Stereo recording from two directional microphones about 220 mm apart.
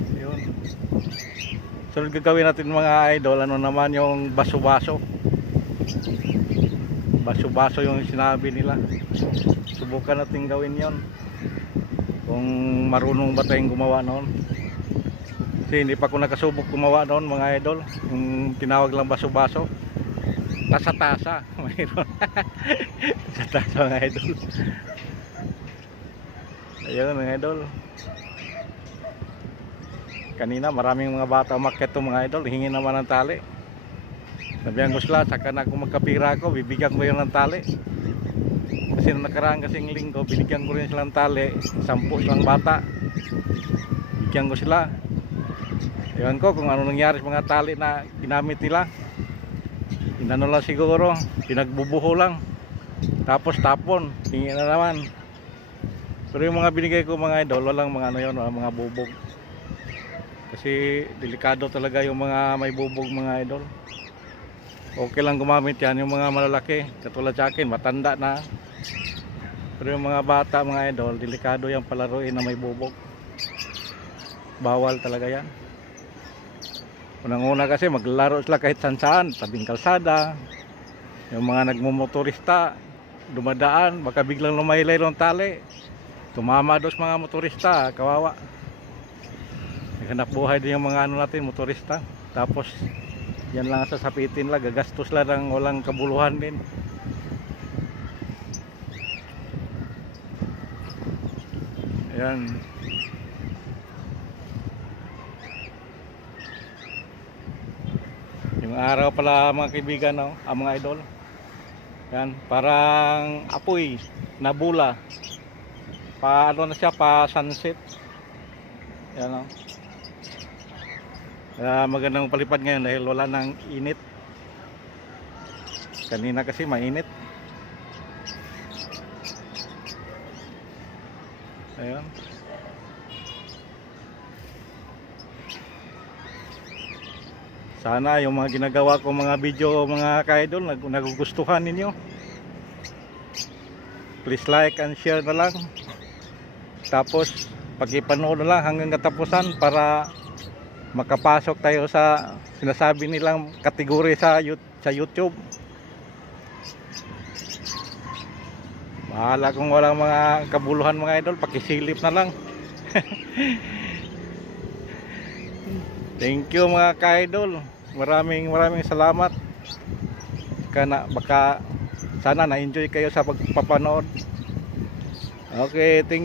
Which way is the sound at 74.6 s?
25° left (ahead or behind).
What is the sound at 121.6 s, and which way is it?
Speech, 15° left (ahead or behind).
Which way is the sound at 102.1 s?
25° left (ahead or behind).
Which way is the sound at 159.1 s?
20° left (ahead or behind).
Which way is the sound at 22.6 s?
20° left (ahead or behind).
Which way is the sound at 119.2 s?
30° left (ahead or behind).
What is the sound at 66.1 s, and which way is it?
Speech, 25° left (ahead or behind).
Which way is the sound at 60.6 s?
20° left (ahead or behind).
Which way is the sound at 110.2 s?
25° left (ahead or behind).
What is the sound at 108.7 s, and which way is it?
Speech, 25° left (ahead or behind).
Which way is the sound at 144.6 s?
5° left (ahead or behind).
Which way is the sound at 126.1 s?
20° left (ahead or behind).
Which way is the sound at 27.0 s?
20° left (ahead or behind).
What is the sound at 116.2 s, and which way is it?
Speech, 20° left (ahead or behind).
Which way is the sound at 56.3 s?
15° left (ahead or behind).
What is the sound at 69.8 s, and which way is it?
Speech, 20° left (ahead or behind).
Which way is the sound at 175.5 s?
25° left (ahead or behind).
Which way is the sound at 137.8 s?
20° left (ahead or behind).